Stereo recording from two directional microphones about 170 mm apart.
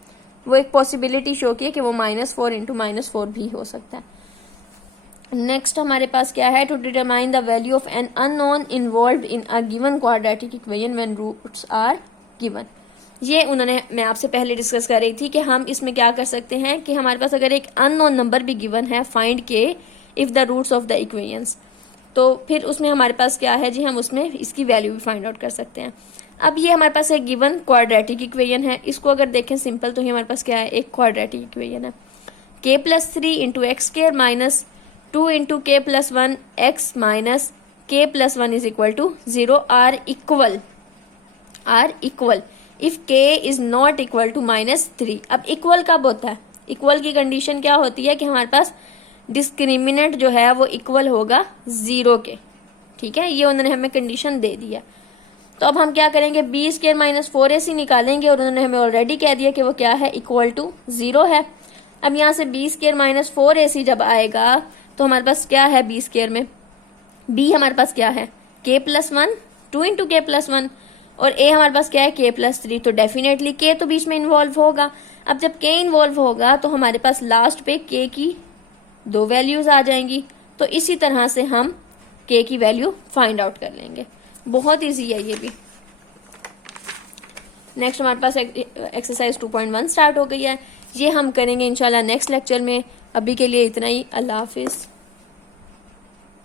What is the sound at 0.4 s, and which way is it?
A woman's voice, 15° left (ahead or behind).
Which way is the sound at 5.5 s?
35° left (ahead or behind).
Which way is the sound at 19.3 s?
45° left (ahead or behind).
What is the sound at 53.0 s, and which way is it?
A woman's voice, 45° left (ahead or behind).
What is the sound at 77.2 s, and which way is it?
A woman's voice, 45° left (ahead or behind).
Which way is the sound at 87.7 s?
35° left (ahead or behind).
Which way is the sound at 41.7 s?
50° left (ahead or behind).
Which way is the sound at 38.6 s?
45° left (ahead or behind).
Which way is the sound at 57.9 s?
40° left (ahead or behind).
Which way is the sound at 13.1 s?
40° left (ahead or behind).